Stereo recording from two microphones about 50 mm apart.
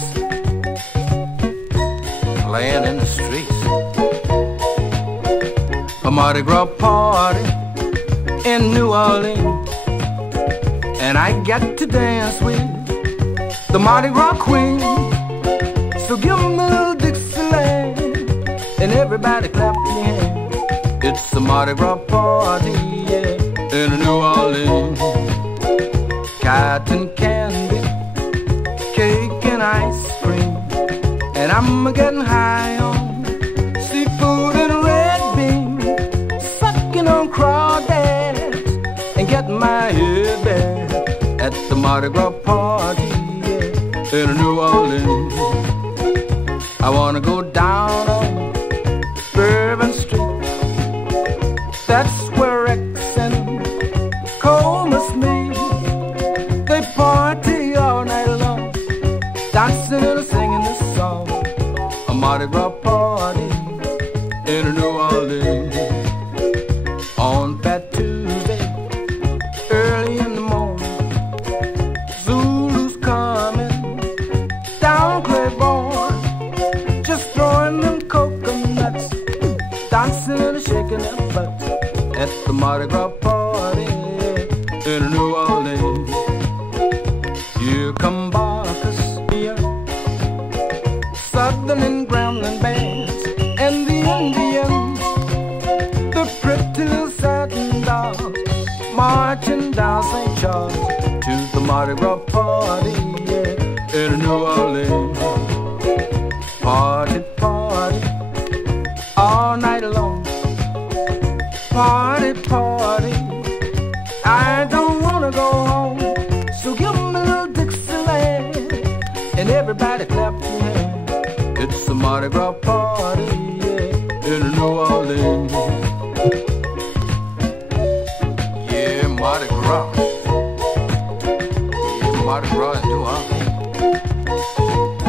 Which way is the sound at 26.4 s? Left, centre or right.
Left.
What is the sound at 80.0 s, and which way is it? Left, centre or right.
Music, left.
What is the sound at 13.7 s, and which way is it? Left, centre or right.
Speech, left.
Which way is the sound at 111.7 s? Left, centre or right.
Left.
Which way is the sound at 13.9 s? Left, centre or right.
Left.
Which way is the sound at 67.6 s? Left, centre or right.
Left.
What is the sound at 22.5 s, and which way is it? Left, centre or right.
Music, left.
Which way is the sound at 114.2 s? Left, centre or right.
Left.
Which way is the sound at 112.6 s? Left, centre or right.
Left.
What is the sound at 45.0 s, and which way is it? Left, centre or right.
Music, left.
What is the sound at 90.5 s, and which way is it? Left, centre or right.
Music, left.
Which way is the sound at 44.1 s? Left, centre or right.
Left.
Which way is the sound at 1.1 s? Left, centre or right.
Left.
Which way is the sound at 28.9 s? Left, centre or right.
Left.